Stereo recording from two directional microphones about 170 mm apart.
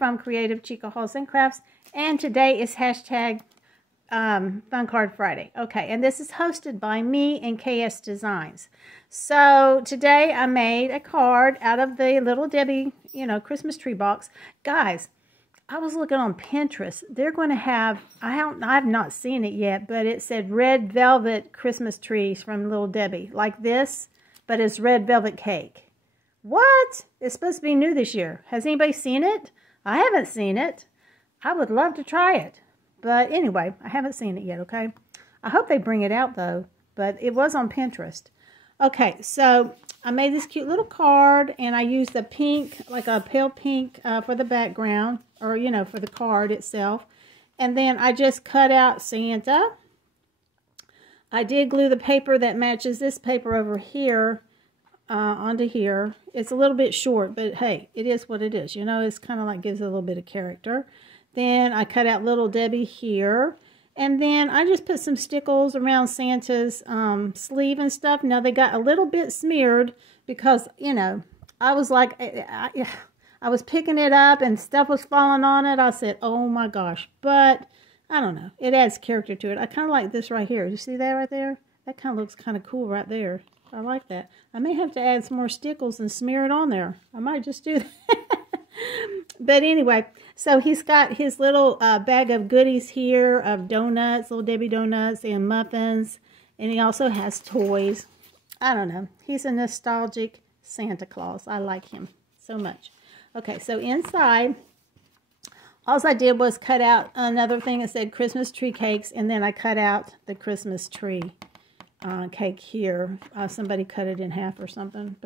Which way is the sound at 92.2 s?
35° right (ahead or behind).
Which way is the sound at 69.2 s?
35° right (ahead or behind).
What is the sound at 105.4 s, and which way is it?
A woman's voice, 15° right (ahead or behind).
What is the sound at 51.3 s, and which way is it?
A woman's voice, 35° right (ahead or behind).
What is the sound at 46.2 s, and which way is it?
A woman's voice, 30° right (ahead or behind).